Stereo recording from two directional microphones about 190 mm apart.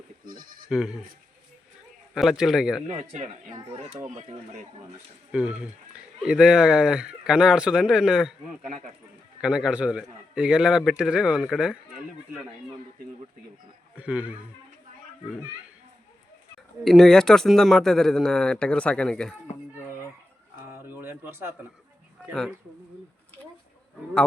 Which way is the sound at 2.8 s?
45° right (ahead or behind).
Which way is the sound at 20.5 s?
10° right (ahead or behind).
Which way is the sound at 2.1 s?
Centre (ahead or behind).